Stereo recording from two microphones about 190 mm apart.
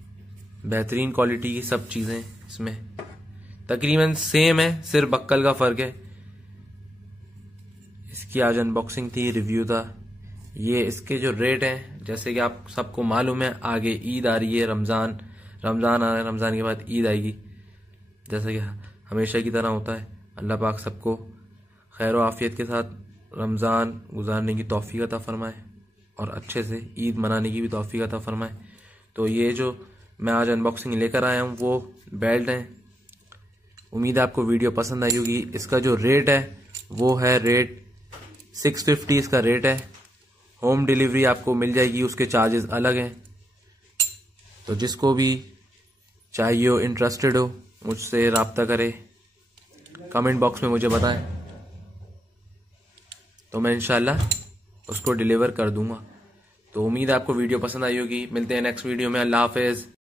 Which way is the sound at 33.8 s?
15° right (ahead or behind).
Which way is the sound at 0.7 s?
10° right (ahead or behind).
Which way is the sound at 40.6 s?
15° right (ahead or behind).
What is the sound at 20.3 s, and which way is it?
Speech, 10° right (ahead or behind).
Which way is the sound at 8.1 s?
10° right (ahead or behind).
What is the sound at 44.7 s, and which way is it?
A man's voice, 20° right (ahead or behind).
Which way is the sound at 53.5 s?
10° right (ahead or behind).